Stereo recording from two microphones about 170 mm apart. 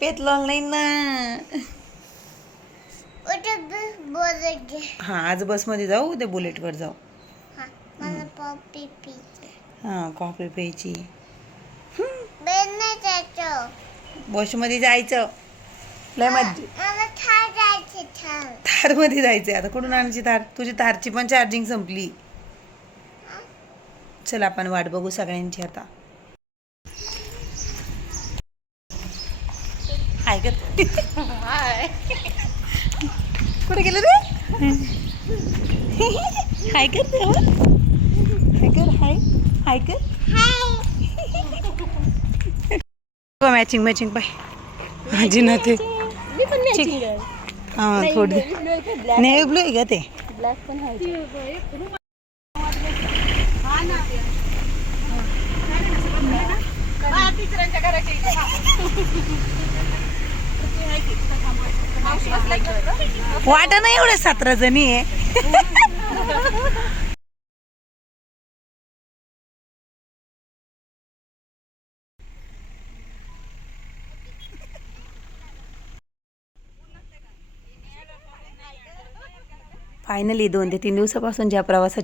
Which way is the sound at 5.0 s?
5° right (ahead or behind).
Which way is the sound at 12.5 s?
25° left (ahead or behind).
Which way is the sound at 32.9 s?
35° left (ahead or behind).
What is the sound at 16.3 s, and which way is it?
A child's voice, 30° left (ahead or behind).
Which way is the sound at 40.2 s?
5° left (ahead or behind).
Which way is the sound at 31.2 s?
20° left (ahead or behind).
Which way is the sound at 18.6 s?
5° right (ahead or behind).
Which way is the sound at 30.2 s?
10° right (ahead or behind).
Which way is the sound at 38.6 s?
35° left (ahead or behind).